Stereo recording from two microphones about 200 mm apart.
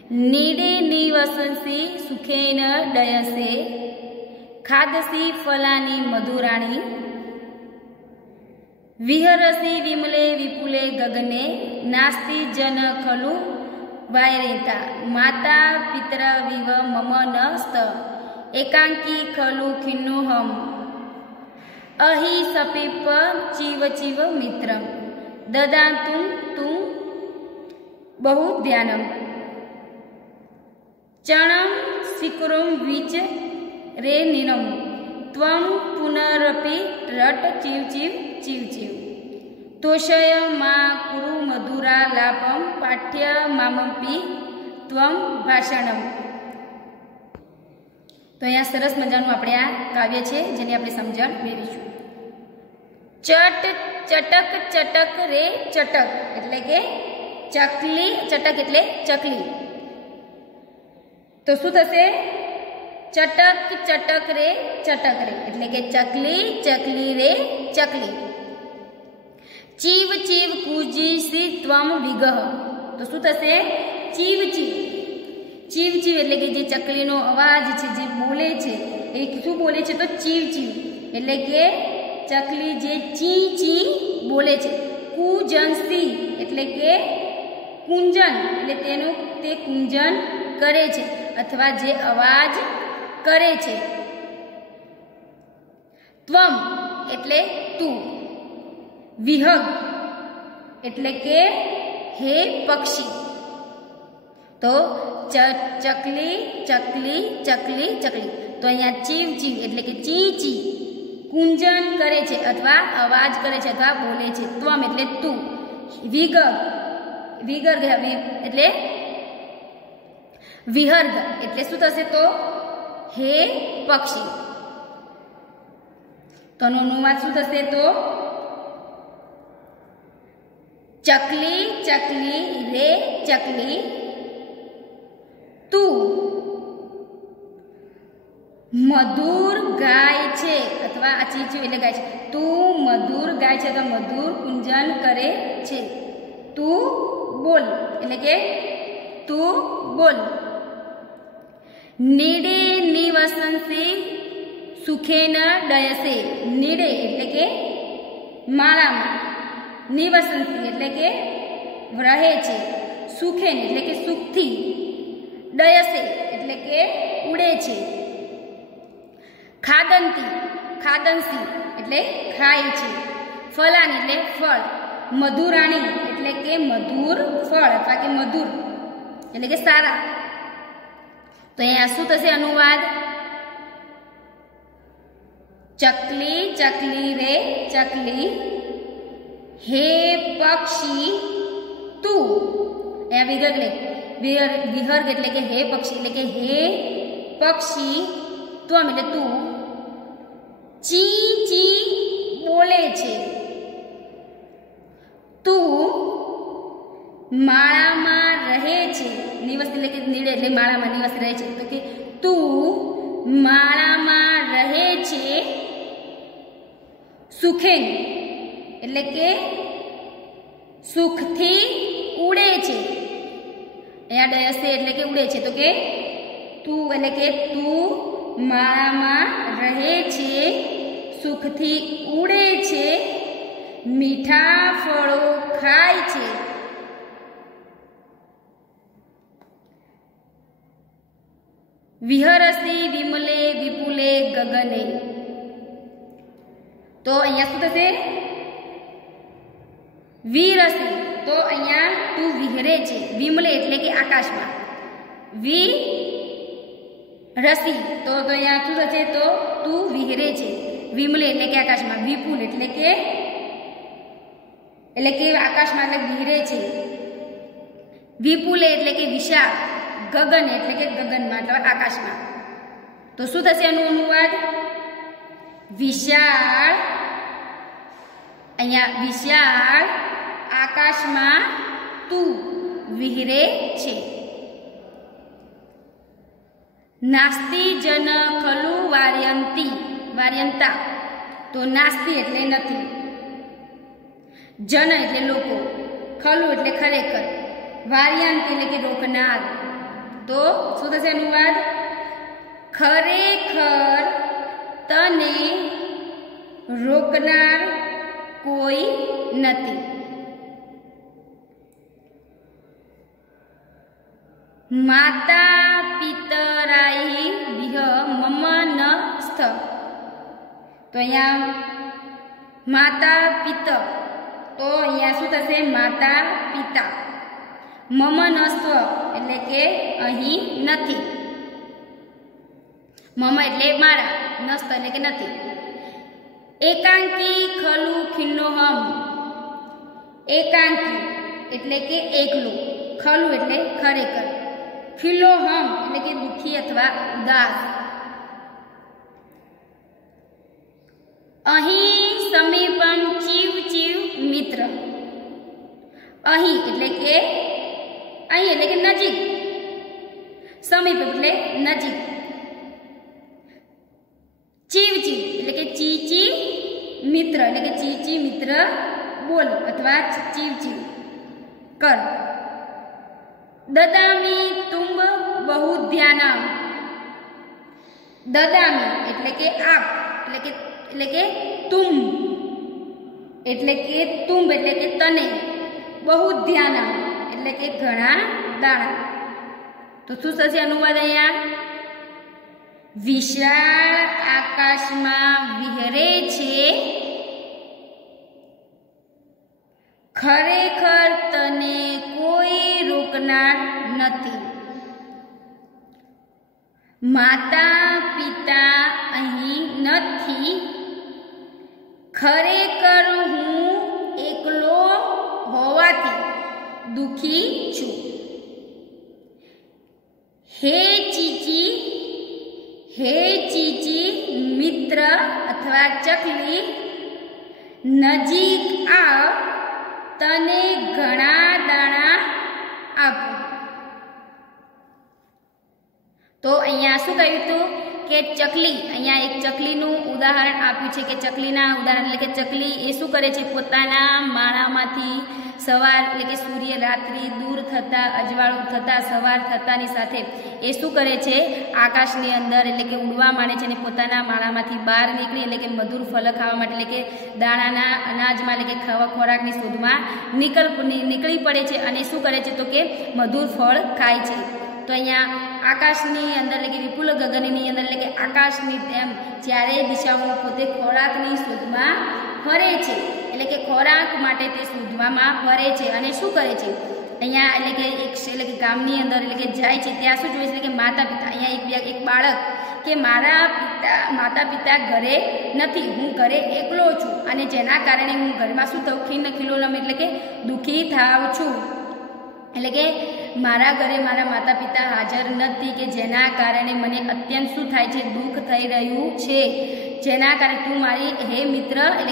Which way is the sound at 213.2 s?
50° right (ahead or behind).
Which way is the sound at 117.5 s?
55° right (ahead or behind).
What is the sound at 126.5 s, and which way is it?
A woman's voice, 55° right (ahead or behind).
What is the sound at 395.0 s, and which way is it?
Music, 55° right (ahead or behind).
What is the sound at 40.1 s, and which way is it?
A woman's voice, 60° right (ahead or behind).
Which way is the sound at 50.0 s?
65° right (ahead or behind).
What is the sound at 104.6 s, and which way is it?
A woman's voice, 60° right (ahead or behind).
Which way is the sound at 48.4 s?
65° right (ahead or behind).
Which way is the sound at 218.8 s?
50° right (ahead or behind).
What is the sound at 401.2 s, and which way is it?
Mantra, 65° right (ahead or behind).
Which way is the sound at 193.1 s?
50° right (ahead or behind).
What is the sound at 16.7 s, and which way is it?
Mantra, 65° right (ahead or behind).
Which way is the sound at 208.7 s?
50° right (ahead or behind).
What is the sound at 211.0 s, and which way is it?
A woman's voice, centre (ahead or behind).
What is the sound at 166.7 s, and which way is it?
A woman's voice, 50° right (ahead or behind).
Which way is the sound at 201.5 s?
55° right (ahead or behind).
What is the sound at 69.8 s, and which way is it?
A woman's voice, 60° right (ahead or behind).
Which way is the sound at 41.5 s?
60° right (ahead or behind).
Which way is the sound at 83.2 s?
50° right (ahead or behind).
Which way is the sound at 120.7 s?
60° right (ahead or behind).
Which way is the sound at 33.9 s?
65° right (ahead or behind).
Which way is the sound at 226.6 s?
50° right (ahead or behind).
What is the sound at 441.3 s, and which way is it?
Mantra, 65° right (ahead or behind).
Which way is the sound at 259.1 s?
50° right (ahead or behind).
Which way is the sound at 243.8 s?
70° right (ahead or behind).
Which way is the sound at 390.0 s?
60° right (ahead or behind).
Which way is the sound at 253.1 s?
65° right (ahead or behind).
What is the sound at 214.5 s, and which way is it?
Female singing, 55° right (ahead or behind).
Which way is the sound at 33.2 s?
Centre (ahead or behind).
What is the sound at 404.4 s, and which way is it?
Music, centre (ahead or behind).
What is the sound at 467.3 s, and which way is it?
A woman's voice, 65° right (ahead or behind).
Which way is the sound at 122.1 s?
50° right (ahead or behind).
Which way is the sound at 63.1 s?
50° right (ahead or behind).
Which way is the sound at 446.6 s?
70° right (ahead or behind).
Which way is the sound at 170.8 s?
60° right (ahead or behind).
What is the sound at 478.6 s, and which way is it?
A woman's voice, 70° right (ahead or behind).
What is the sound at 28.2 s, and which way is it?
A woman's voice, 65° right (ahead or behind).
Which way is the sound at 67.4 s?
Centre (ahead or behind).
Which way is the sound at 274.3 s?
Centre (ahead or behind).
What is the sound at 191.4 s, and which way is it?
Music, centre (ahead or behind).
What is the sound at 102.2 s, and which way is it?
A woman's voice, 55° right (ahead or behind).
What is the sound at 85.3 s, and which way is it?
A woman's voice, 60° right (ahead or behind).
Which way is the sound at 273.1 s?
65° right (ahead or behind).